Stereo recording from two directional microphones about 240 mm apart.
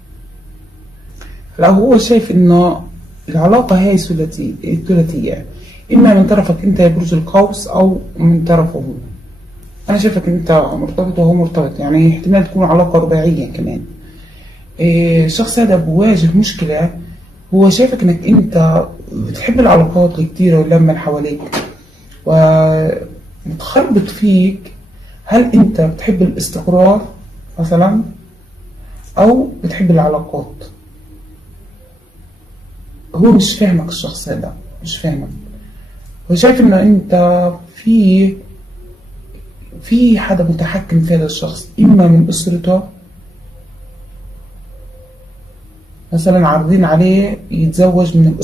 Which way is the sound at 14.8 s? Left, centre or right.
Centre.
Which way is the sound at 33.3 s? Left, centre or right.
Centre.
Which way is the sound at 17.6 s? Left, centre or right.
Centre.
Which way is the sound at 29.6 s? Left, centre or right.
Centre.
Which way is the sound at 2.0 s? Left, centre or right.
Centre.